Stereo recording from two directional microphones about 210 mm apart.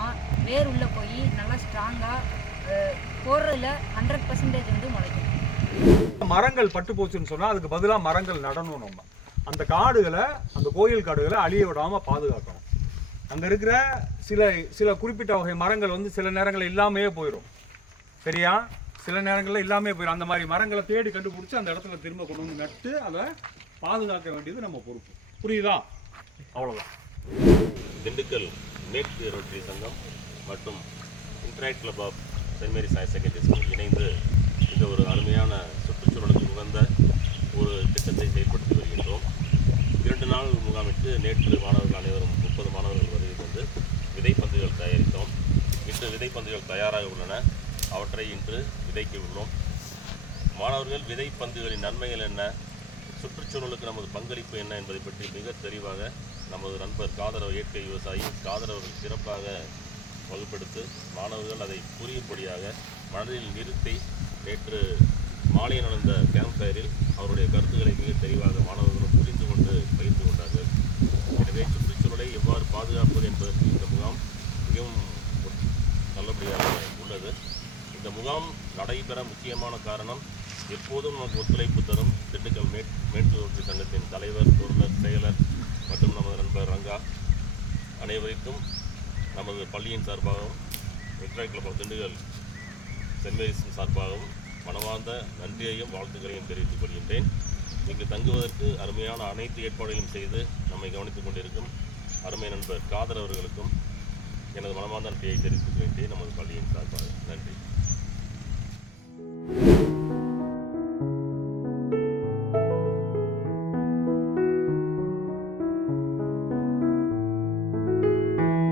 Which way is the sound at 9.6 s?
10° right (ahead or behind).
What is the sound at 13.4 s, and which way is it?
Speech, 30° left (ahead or behind).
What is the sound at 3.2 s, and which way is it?
Speech, centre (ahead or behind).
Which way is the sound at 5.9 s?
5° left (ahead or behind).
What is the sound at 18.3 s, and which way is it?
A man's voice, 10° left (ahead or behind).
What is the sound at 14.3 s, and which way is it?
Speech, 20° left (ahead or behind).